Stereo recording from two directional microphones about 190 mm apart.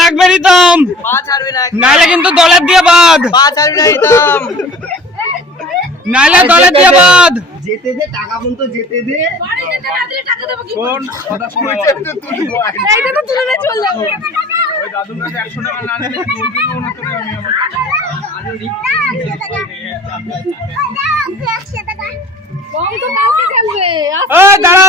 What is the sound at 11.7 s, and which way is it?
A man's voice, 15° left (ahead or behind).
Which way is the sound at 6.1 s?
5° right (ahead or behind).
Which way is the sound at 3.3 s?
20° left (ahead or behind).